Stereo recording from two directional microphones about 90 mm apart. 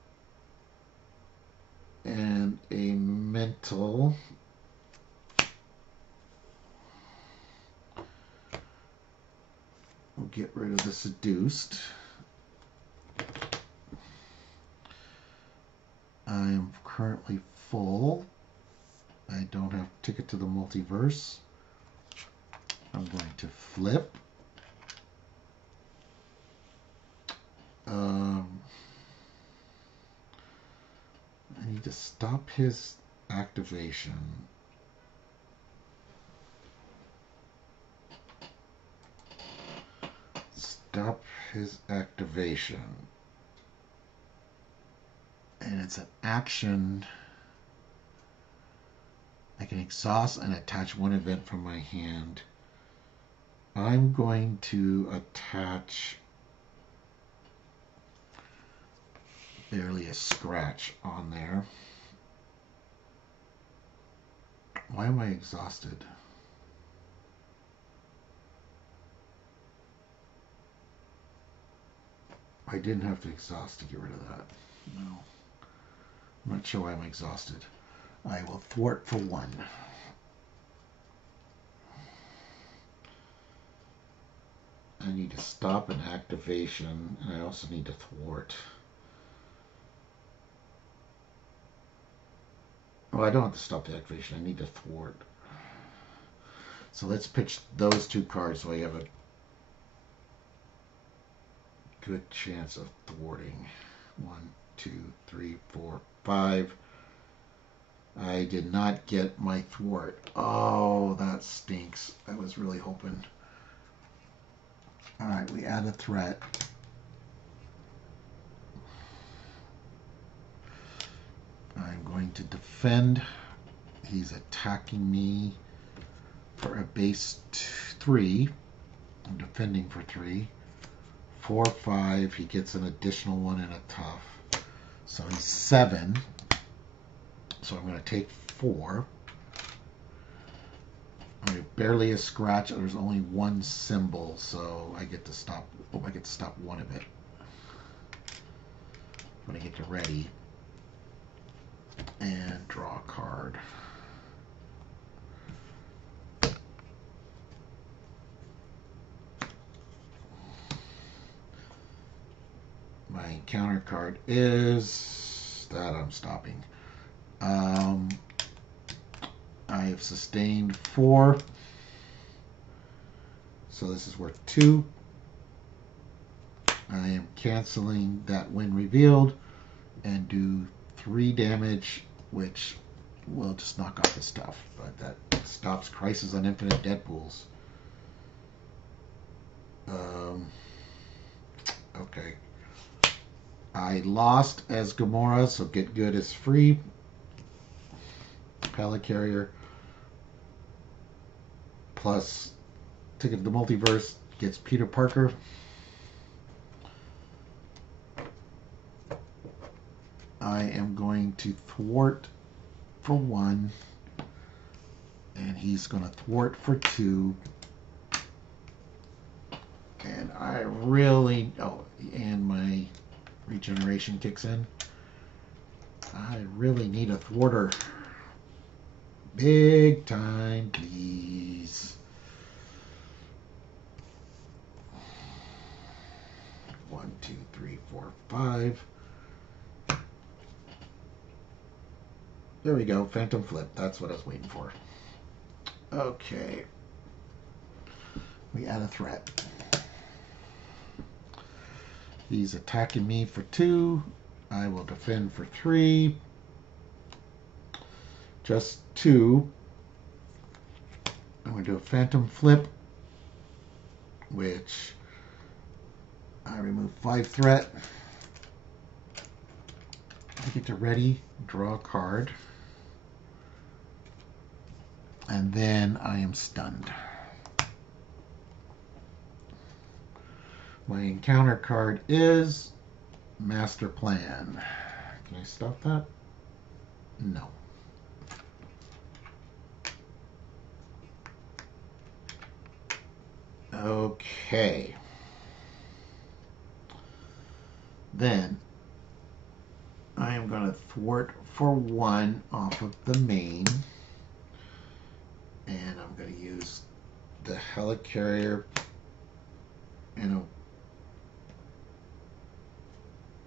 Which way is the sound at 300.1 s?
20° left (ahead or behind).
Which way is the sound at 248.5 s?
25° left (ahead or behind).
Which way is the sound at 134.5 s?
5° left (ahead or behind).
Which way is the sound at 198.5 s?
15° left (ahead or behind).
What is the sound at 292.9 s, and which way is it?
Finger snapping, 30° left (ahead or behind).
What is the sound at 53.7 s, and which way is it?
Speech, 10° left (ahead or behind).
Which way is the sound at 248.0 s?
15° left (ahead or behind).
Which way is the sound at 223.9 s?
10° left (ahead or behind).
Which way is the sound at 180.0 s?
10° left (ahead or behind).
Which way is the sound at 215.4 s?
10° left (ahead or behind).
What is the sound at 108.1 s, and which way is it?
Speech, 15° left (ahead or behind).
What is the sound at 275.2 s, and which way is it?
Speech, 15° left (ahead or behind).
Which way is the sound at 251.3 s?
10° left (ahead or behind).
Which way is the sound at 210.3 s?
15° left (ahead or behind).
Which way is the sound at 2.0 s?
15° left (ahead or behind).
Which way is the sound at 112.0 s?
20° left (ahead or behind).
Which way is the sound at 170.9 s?
15° left (ahead or behind).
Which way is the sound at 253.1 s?
10° left (ahead or behind).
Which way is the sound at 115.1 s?
30° left (ahead or behind).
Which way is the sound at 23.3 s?
10° left (ahead or behind).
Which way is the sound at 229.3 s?
15° left (ahead or behind).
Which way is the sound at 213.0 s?
20° left (ahead or behind).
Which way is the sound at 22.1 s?
10° right (ahead or behind).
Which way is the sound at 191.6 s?
15° left (ahead or behind).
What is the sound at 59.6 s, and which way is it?
Speech, 10° left (ahead or behind).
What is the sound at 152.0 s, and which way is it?
Speech, 15° left (ahead or behind).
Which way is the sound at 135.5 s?
20° left (ahead or behind).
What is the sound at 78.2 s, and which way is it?
Speech, 30° left (ahead or behind).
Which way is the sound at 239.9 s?
20° right (ahead or behind).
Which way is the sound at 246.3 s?
10° left (ahead or behind).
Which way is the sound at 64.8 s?
15° left (ahead or behind).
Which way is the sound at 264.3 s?
15° left (ahead or behind).